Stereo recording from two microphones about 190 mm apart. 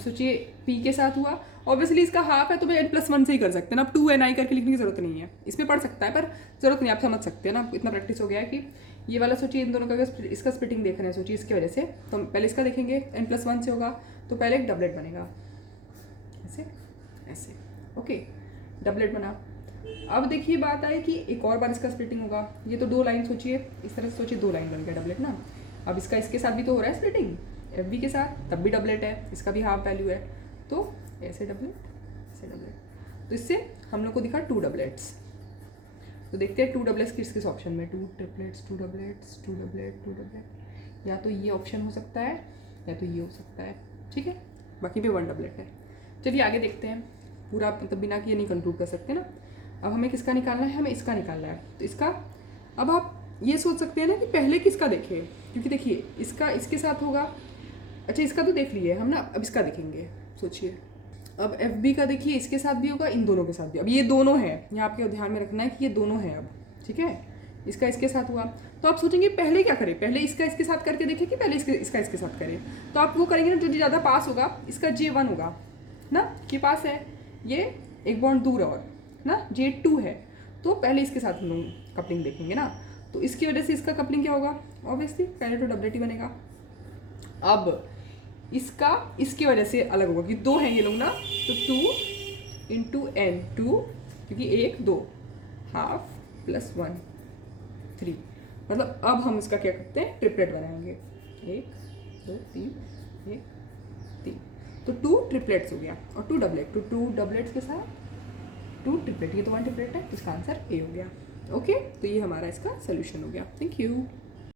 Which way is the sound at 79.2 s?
50° left (ahead or behind).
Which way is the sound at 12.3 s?
45° left (ahead or behind).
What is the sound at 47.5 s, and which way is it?
A woman's voice, 50° left (ahead or behind).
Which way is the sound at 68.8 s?
40° left (ahead or behind).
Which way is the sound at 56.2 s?
50° left (ahead or behind).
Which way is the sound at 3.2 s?
35° left (ahead or behind).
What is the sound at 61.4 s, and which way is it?
A woman's voice, 45° left (ahead or behind).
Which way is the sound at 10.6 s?
55° left (ahead or behind).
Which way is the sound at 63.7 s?
40° left (ahead or behind).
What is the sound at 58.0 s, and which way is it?
A woman's voice, 50° left (ahead or behind).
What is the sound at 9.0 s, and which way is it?
A woman's voice, 60° left (ahead or behind).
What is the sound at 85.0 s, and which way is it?
A woman's voice, 45° left (ahead or behind).